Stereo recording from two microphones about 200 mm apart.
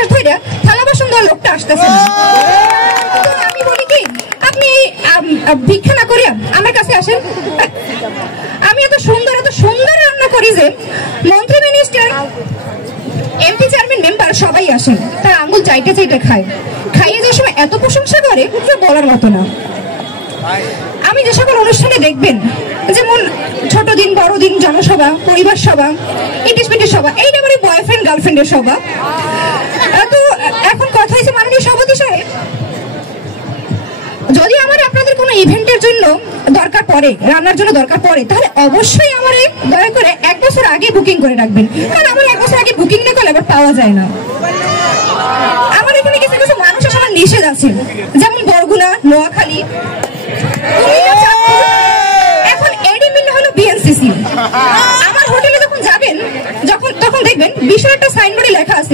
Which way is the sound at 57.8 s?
45° left (ahead or behind).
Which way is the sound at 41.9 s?
50° left (ahead or behind).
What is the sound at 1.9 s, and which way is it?
Crowd, 35° left (ahead or behind).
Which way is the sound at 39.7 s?
50° left (ahead or behind).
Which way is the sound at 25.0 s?
60° left (ahead or behind).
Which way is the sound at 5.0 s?
55° left (ahead or behind).